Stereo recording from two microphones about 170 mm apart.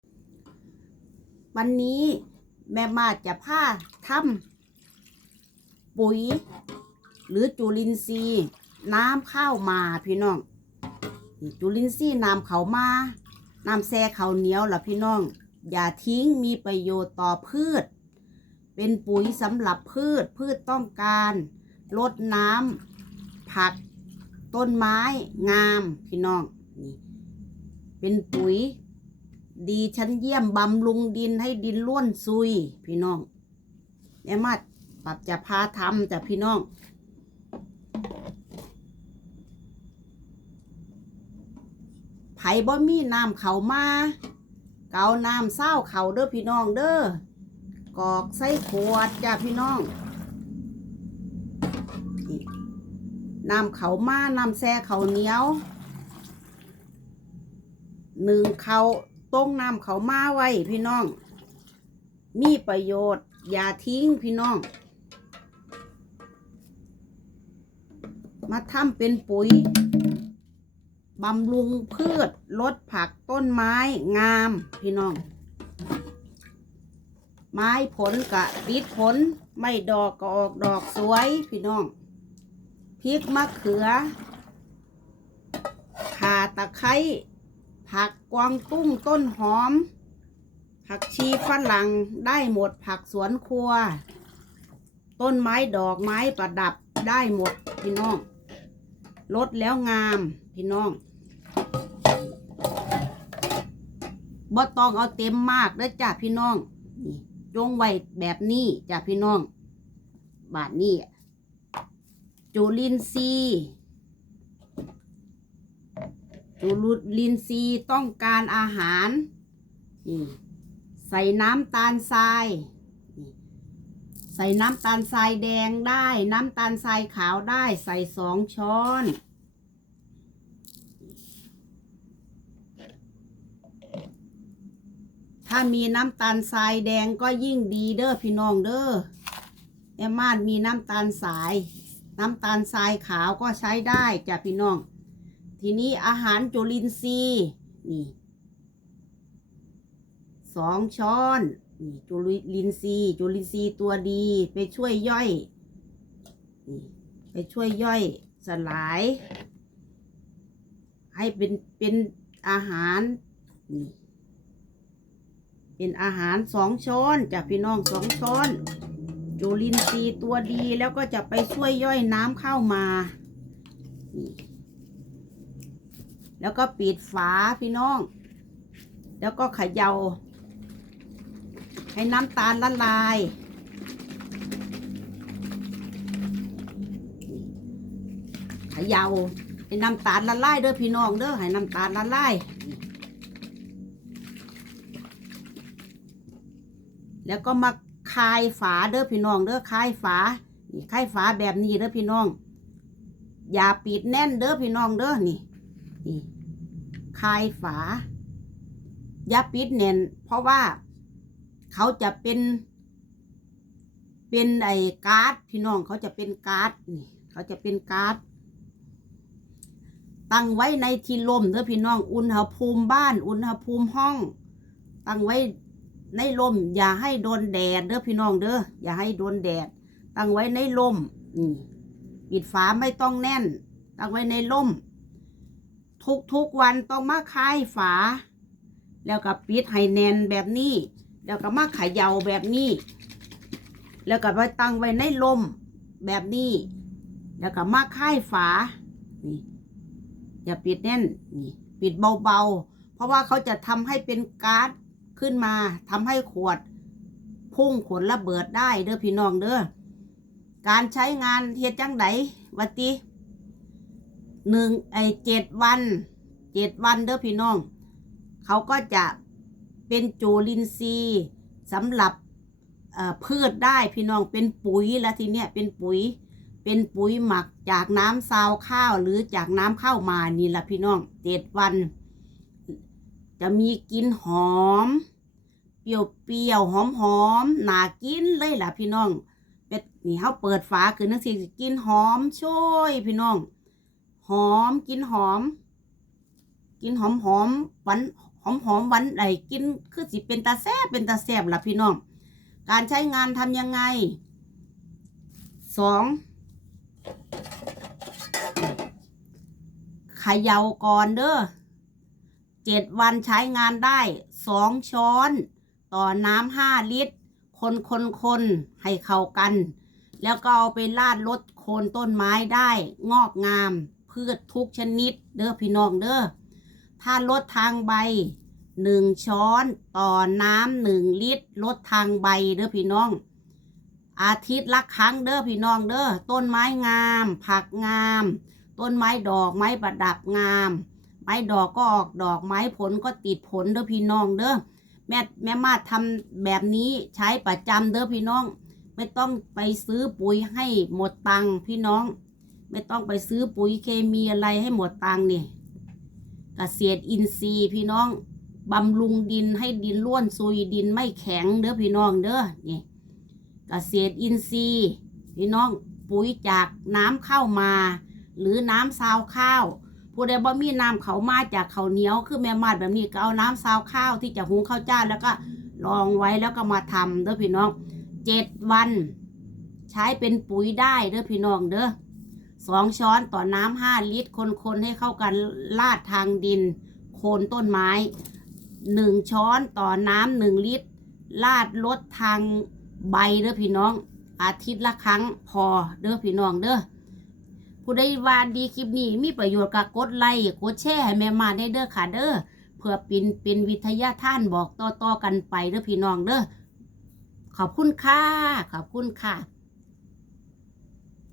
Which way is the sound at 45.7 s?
20° right (ahead or behind).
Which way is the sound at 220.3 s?
20° right (ahead or behind).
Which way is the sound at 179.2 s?
20° right (ahead or behind).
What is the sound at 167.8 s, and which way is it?
Speech, 10° left (ahead or behind).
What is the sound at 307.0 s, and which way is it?
Dishes, 15° left (ahead or behind).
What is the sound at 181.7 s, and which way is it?
Speech, 15° right (ahead or behind).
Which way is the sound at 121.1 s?
20° right (ahead or behind).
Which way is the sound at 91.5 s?
15° right (ahead or behind).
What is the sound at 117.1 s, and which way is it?
A woman's voice, 20° right (ahead or behind).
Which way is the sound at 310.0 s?
20° right (ahead or behind).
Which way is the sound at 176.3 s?
20° right (ahead or behind).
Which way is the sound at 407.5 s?
20° right (ahead or behind).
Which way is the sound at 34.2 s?
20° right (ahead or behind).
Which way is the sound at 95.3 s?
15° right (ahead or behind).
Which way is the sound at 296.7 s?
20° right (ahead or behind).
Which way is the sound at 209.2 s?
20° right (ahead or behind).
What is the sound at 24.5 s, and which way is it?
A woman's voice, 20° right (ahead or behind).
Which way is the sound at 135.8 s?
20° right (ahead or behind).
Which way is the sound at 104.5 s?
20° right (ahead or behind).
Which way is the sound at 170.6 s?
15° right (ahead or behind).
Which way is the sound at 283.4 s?
20° right (ahead or behind).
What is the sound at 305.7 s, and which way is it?
A woman's voice, 20° right (ahead or behind).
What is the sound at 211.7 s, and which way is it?
A woman's voice, 20° right (ahead or behind).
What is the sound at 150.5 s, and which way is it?
Speech, 25° right (ahead or behind).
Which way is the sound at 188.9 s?
20° right (ahead or behind).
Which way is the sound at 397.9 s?
20° right (ahead or behind).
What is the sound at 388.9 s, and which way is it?
A woman's voice, 20° right (ahead or behind).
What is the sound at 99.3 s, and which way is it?
Speech, 20° right (ahead or behind).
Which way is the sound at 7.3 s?
20° right (ahead or behind).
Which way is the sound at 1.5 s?
20° right (ahead or behind).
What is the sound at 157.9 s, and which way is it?
A woman's voice, 20° right (ahead or behind).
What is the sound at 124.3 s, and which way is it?
A woman's voice, 25° right (ahead or behind).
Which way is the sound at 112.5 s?
15° right (ahead or behind).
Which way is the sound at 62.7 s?
15° right (ahead or behind).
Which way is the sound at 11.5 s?
20° right (ahead or behind).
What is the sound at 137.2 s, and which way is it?
Speech, 25° right (ahead or behind).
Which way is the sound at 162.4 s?
25° right (ahead or behind).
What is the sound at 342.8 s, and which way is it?
A woman's voice, 20° right (ahead or behind).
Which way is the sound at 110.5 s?
15° right (ahead or behind).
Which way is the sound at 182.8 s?
20° right (ahead or behind).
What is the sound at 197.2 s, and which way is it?
A woman's voice, 20° right (ahead or behind).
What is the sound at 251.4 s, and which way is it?
A child's voice, 20° right (ahead or behind).